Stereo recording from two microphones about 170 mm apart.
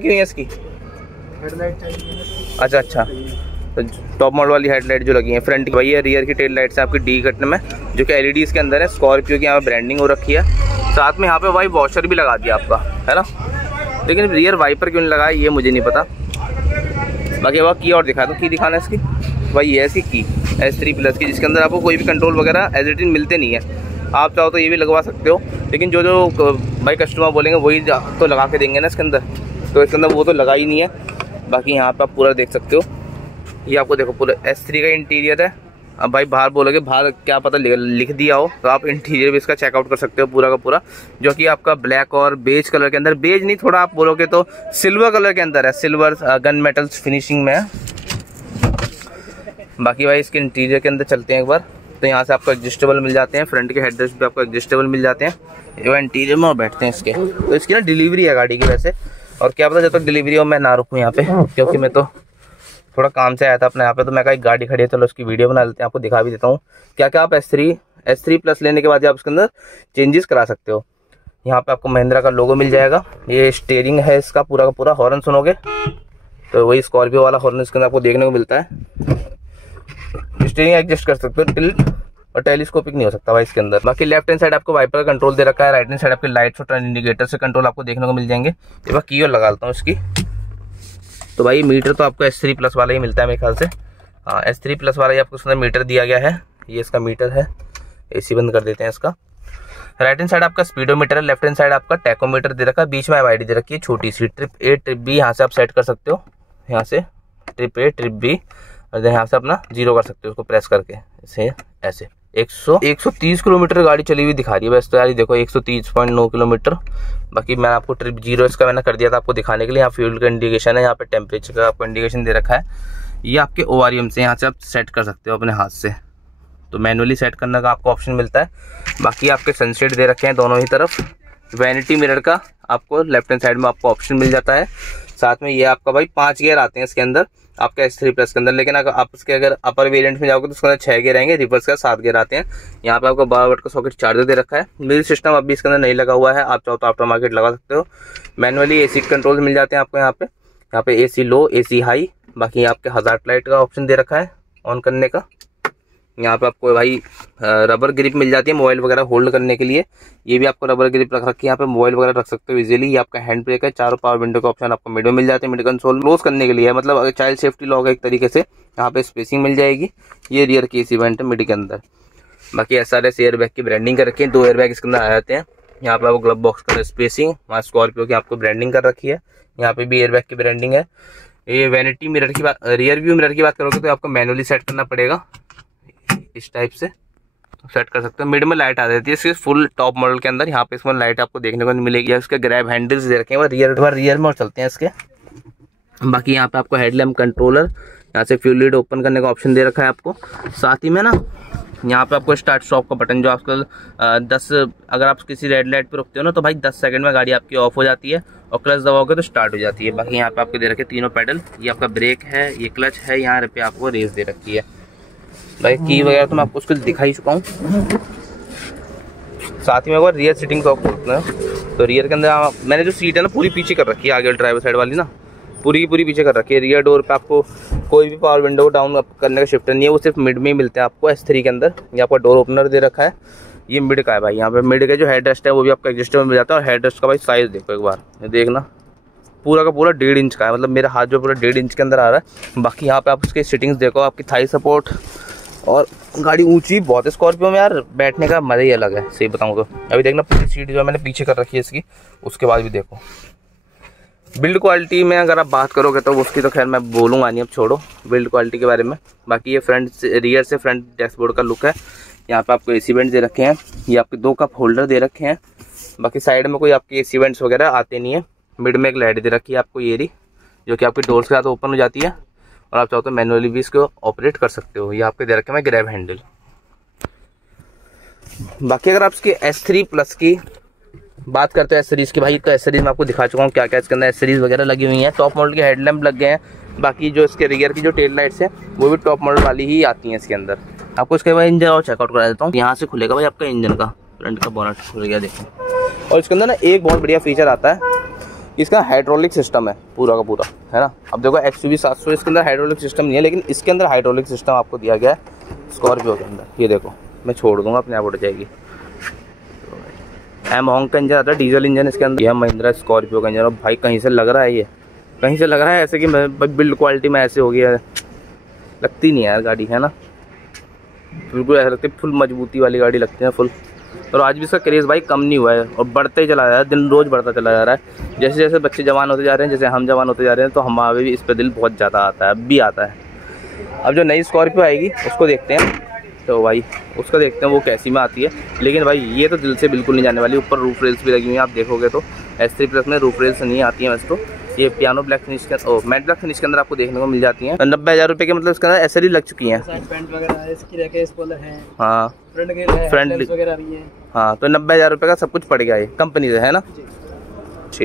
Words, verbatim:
इसकी हेडलाइट चाहिए। अच्छा अच्छा, तो टॉप मॉडल वाली हेडलाइट जो लगी है, फ्रंट की वही है, रियर की टेल लाइट्स है आपकी डी कट में, जो कि एलईडी इसके अंदर है। स्कॉर्पियो की यहाँ पे ब्रांडिंग हो रखी है, साथ में यहाँ पे वाइप वॉशर भी लगा दिया आपका, है ना। लेकिन रियर वाइपर क्यों नहीं लगा ये मुझे नहीं पता। बाकी वह की और दिखा दो, की दिखाना है इसकी, वही है इसकी की एस थ्री प्लस की, जिसके अंदर आपको कोई भी कंट्रोल वगैरह एज इट इज मिलते नहीं है। आप चाहो तो ये भी लगवा सकते हो, लेकिन जो जो भाई कस्टमर बोलेंगे वही तो लगा के देंगे ना इसके अंदर, तो इसके अंदर वो तो लगा ही नहीं है। बाकी यहाँ पे आप पूरा देख सकते हो, ये आपको देखो पूरा एस थ्री का इंटीरियर है। अब भाई बाहर बोलोगे, बाहर क्या पता लिख दिया हो, तो आप इंटीरियर भी इसका चेकआउट कर सकते हो पूरा का पूरा, जो कि आपका ब्लैक और बेज कलर के अंदर, बेज नहीं थोड़ा आप बोलोगे तो सिल्वर कलर के अंदर है, सिल्वर गन मेटल्स फिनिशिंग में है। बाकी भाई इसके इंटीरियर के अंदर चलते हैं एक बार, तो यहाँ से आपको एडजस्टेबल मिल जाते हैं, फ्रंट के हेडरेस्ट भी आपको एडजस्टेबल मिल जाते हैं। एक बार इंटीरियर में और बैठते हैं इसके, तो इसकी ना डिलीवरी है गाड़ी की वैसे, और क्या पता जब तक डिलीवरी हो मैं ना रुकूँ यहाँ पे, क्योंकि मैं तो थोड़ा काम से आया था अपने यहाँ पे, तो मैं कहा एक गाड़ी खड़ी है चलो उसकी वीडियो बना लेते हैं, आपको दिखा भी देता हूँ क्या क्या आप S three S three plus लेने के बाद आप उसके अंदर चेंजेस करा सकते हो। यहाँ पे आपको महिंद्रा का लोगो मिल जाएगा, ये स्टीयरिंग है इसका पूरा का पूरा, हॉर्न सुनोगे तो वही स्कॉर्पियो वाला हॉर्न इसके अंदर आपको देखने को मिलता है। स्टीयरिंग एडजस्ट कर सकते हो, टिल्ट और टेलीस्कोपिक नहीं हो सकता भाई इसके अंदर। बाकी लेफ्ट हैंड साइड आपको वाइपर का कंट्रोल दे रखा है, राइट हैंड साइड आपके लाइट्स और टर्न इंडिकेटर से कंट्रोल आपको देखने को मिल जाएंगे। एक बार की और लगा लेता हूँ इसकी, तो भाई मीटर तो आपको एस थ्री प्लस वाला ही मिलता है मेरे ख्याल से, हाँ एस थ्री प्लस वाला ही आपको उसमें मीटर दिया गया है, ये इसका मीटर है। एसी बंद कर देते हैं इसका। राइट हैंड साइड आपका स्पीडोमीटर है, लेफ्ट हैंड साइड आपका टैकोमीटर दे रखा है, बीच में आईडी दे रखी है छोटी सी, ट्रिप ए ट्रिप बी यहाँ से आप सेट कर सकते हो, यहाँ से ट्रिप ए ट्रिप बी, और यहाँ से अपना जीरो कर सकते हो उसको प्रेस करके, ऐसे ऐसे एक सौ एक सौ तीस किलोमीटर गाड़ी चली हुई दिखा रही है वैसे तो यार, ये देखो एक सौ तीस पॉइंट नौ किलोमीटर। बाकी मैं आपको ट्रिप जीरो इसका मैंने कर दिया था आपको दिखाने के लिए। यहाँ फ्यूल का इंडिकेशन है, यहाँ पे टेम्परेचर का आपको इंडिकेशन दे रखा है, ये आपके ओ आर एम से यहाँ से आप सेट कर सकते हो अपने हाथ से, तो मैनुअली सेट करने का आपको ऑप्शन मिलता है। बाकी आपके सनसेट दे रखे हैं दोनों ही तरफ, वैनिटी मिरर का आपको लेफ्ट हैंड साइड में आपको ऑप्शन मिल जाता है। साथ में ये आपका भाई पाँच गियर आते हैं इसके अंदर आपका एस थ्री प्लस के अंदर, लेकिन अगर आप उसके अगर अपर वेरिएंट में जाओगे तो उसके अंदर छह गियर आएंगे, रिवर्स का सात गियर आते हैं। यहाँ पे आपको बारह वाट का सॉकेट चार्जर दे रखा है। म्यूजिक सिस्टम अभी इसके अंदर नहीं लगा हुआ है, आप चाहो तो आफ्टर मार्केट लगा सकते हो। मैनुअली एसी कंट्रोल मिल जाते हैं आपको यहाँ पे, यहाँ पे एसी लो एसी हाई। बाकी आपके हजार्ड लाइट का ऑप्शन दे रखा है ऑन करने का। यहाँ पे आपको भाई रबर ग्रिप मिल जाती है मोबाइल वगैरह होल्ड करने के लिए, ये भी आपको रबर ग्रिप रख रखी है, यहाँ पे मोबाइल वगैरह रख सकते हो इजीली। ये आपका हैंड ब्रेक है, चारों पावर विंडो का ऑप्शन आपको मिड में मिल जाते हैं, मिड कंसोल क्लोज करने के लिए, मतलब अगर चाइल्ड सेफ्टी लॉक है एक तरीके से, यहाँ पे स्पेसिंग मिल जाएगी। ये रियर की एसी वेंट है मिड के अंदर। बाकी S R S air bag की ब्रांडिंग कर रखी है, दो एयर बैग इसके अंदर आ जाते हैं। यहाँ पे आपको ग्लव बॉक्स का स्पेसिंग, वहाँ स्कॉर्पियो की आपको ब्रांडिंग कर रखी है, यहाँ पे भी एयर बैग की ब्रांडिंग है। ये वैनिटी मिरर की बात, रियर व्यू मिरर की बात करोगे तो आपको मैनुअली सेट करना पड़ेगा इस टाइप से, सेट कर सकते हो। मिड में लाइट आ जाती है इसकी फुल टॉप मॉडल के अंदर। यहाँ पे इसमें लाइट आपको देखने को मिलेगी। इसके ग्रैब हैंडल्स दे रखे हैं रियर रियर में और चलते हैं इसके। बाकी यहाँ पे आपको हेडलैम्प कंट्रोलर, यहाँ से फ्यूल लीड ओपन करने का ऑप्शन दे रखा है आपको। साथ ही में ना यहाँ पे आपको स्टार्ट स्टॉप का बटन जो आपका दस, अगर आप किसी रेड लाइट पे रुकते हो ना तो भाई दस सेकंड में गाड़ी आपकी ऑफ हो जाती है और क्लच दबाओगे तो स्टार्ट हो जाती है। बाकी यहाँ पे आपको दे रखे तीनों पैडल, ये आपका ब्रेक है, ये क्लच है, यहाँ पे आपको रेस दे रखी है। भाई की वगैरह तो मैं आपको उसको दिखा ही चुका हूँ। साथ ही में अगर रियर सीटिंग का खोलते हैं तो रियर के अंदर मैंने जो सीट है ना पूरी पीछे कर रखी है, आगे ड्राइवर साइड वाली ना पूरी की पूरी पीछे कर रखी है। रियर डोर पे आपको कोई भी पावर विंडो डाउन अप करने का शिफ्टर नहीं है, वो सिर्फ मिड में ही मिलते हैं आपको एस थ्री के अंदर। ये आपका डोर ओपनर दे रखा है, ये मिड का है भाई। यहाँ पे मिड का जो हेड रेस्ट है वो भी आपका एडजस्टेबल मिल जाता है। और हेड रेस्ट का भाई साइज़ देखो एक बार, ये देखना पूरा का पूरा डेढ़ इंच का है, मतलब मेरा हाथ जो पूरा डेढ़ इंच के अंदर आ रहा है। बाकी यहाँ पे आप उसके सिटिंग्स देखो, आपकी थाई सपोर्ट, और गाड़ी ऊंची बहुत है। स्कॉर्पियो में यार बैठने का मज़ा ही अलग है, सही बताऊँ तो। अभी देखना पूरी सीट जो मैंने पीछे कर रखी है इसकी, उसके बाद भी देखो बिल्ड क्वालिटी में अगर आप बात करोगे तो उसकी तो खैर मैं बोलूँगा नहीं, अब छोड़ो बिल्ड क्वालिटी के बारे में। बाकी ये फ्रंट से रियर से फ्रंट डैशबोर्ड का लुक है। यहाँ पे आपको एसी वेंट्स दे रखे हैं, ये आपके दो कप होल्डर दे रखे हैं। बाकी साइड में कोई आपके एसी वेंट्स वगैरह आते नहीं है। मिड में एक लाइट दे रखी है आपको ये रही, जो कि आपके डोर्स के साथ ओपन हो जाती है और आप चाहो तो मैनुअली भी इसको ऑपरेट कर सकते हो। ये आपके दे रखे हैं ग्रैब हैंडल। बाकी अगर आप इसकी एस थ्री प्लस की बात करते हैं एस सीरीज़ की भाई, तो एस सीरीज़ में आपको दिखा चुका हूँ क्या क्या इसके अंदर एस सीरीज़ वगैरह लगी हुई हैं। टॉप मॉडल के हेडलैम्प लग गए हैं। बाकी जो इसके रियर की जो टेल लाइट्स हैं वो भी टॉप मॉडल वाली ही आती हैं इसके अंदर। आपको इसके बाद इंजन और चेकआउट करा देता हूँ। यहाँ से खुलेगा भाई आपका इंजन का फ्रंट का बोनट खुल गया देखो। और इसके अंदर ना एक बहुत बढ़िया फीचर आता है, इसका हाइड्रोलिक सिस्टम है पूरा का पूरा, है ना। अब देखो एक्स यू वी सात सौ इसके अंदर हाइड्रोलिक सिस्टम नहीं है, लेकिन इसके अंदर हाइड्रोलिक सिस्टम आपको दिया गया है स्कॉर्पियो के अंदर। ये देखो मैं छोड़ दूंगा, अपने आप उठ जाएगी। एम हॉन्ग का इंजन आता है, डीजल इंजन इसके अंदर। यह महिंद्रा स्कॉर्पियो का इंजन, और भाई कहीं से लग रहा है, ये कहीं से लग रहा है ऐसे कि बिल्ड क्वालिटी में ऐसे हो गया है, लगती नहीं है यार गाड़ी, है ना। बिल्कुल ऐसा लगता है फुल मजबूती वाली गाड़ी लगती है फुल। और आज भी इसका क्रेज़ भाई कम नहीं हुआ है और बढ़ते ही चला जा रहा है, दिन रोज़ बढ़ता चला जा रहा है। जैसे जैसे बच्चे जवान होते जा रहे हैं, जैसे हम जवान होते जा रहे हैं, तो हमारे भी इस पर दिल बहुत ज़्यादा आता है, अब भी आता है। अब जो नई स्कॉर्पियो आएगी उसको देखते हैं, तो भाई उसका देखते हैं वो कैसी में आती है। लेकिन भाई ये तो दिल से बिल्कुल नहीं जाने वाली। ऊपर रूफ रेल्स भी लगी हुई हैं, आप देखोगे तो एस थ्री प्लस में रूफ रेल्स नहीं आती हैं वैसे तो। ये पियानो ब्लैक फिनिश के ओ मैट ब्लैक फिनिश के अंदर आपको देखने को मिल जाती हैं। नब्बे हज़ार रुपये के मतलब इसके अंदर एसरी लग चुकी हैं। हाँ फ्रंट वगैरह भी है। हाँ तो नब्बे हज़ार रुपये का सब कुछ पड़ गया है कंपनी से, है ना।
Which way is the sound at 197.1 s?
15° left (ahead or behind).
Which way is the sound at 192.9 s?
10° right (ahead or behind).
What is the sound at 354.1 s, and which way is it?
Speech, 10° left (ahead or behind).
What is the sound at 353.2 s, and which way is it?
Speech, 30° left (ahead or behind).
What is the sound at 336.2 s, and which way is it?
Speech, 10° left (ahead or behind).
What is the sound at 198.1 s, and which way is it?
Speech, 60° right (ahead or behind).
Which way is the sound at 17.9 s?
10° left (ahead or behind).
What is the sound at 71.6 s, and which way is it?
Speech, 5° left (ahead or behind).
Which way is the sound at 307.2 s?
10° left (ahead or behind).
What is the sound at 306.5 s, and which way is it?
Speech, 25° left (ahead or behind).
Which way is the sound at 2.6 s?
10° left (ahead or behind).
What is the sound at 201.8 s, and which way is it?
Speech, 5° left (ahead or behind).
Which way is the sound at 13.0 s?
20° left (ahead or behind).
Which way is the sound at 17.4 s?
30° left (ahead or behind).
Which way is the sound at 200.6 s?
25° left (ahead or behind).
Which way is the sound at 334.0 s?
15° left (ahead or behind).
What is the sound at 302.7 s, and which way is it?
Speech, 30° left (ahead or behind).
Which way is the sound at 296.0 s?
35° left (ahead or behind).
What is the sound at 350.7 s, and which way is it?
Speech, 40° left (ahead or behind).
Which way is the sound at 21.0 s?
5° left (ahead or behind).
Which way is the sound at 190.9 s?
15° left (ahead or behind).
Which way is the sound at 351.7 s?
5° left (ahead or behind).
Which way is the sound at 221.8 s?
10° right (ahead or behind).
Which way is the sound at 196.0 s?
15° right (ahead or behind).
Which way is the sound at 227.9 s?
25° left (ahead or behind).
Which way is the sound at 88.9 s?
5° right (ahead or behind).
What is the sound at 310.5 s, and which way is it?
Speech, 10° left (ahead or behind).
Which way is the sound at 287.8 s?
20° right (ahead or behind).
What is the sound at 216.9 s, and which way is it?
Speech, 10° right (ahead or behind).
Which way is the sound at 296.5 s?
15° left (ahead or behind).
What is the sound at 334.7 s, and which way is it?
Speech, 40° left (ahead or behind).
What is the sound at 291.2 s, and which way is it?
Speech, 10° left (ahead or behind).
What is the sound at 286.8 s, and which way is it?
Speech, centre (ahead or behind).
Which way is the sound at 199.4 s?
10° left (ahead or behind).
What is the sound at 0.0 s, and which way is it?
Speech, 10° right (ahead or behind).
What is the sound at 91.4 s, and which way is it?
Speech, 10° right (ahead or behind).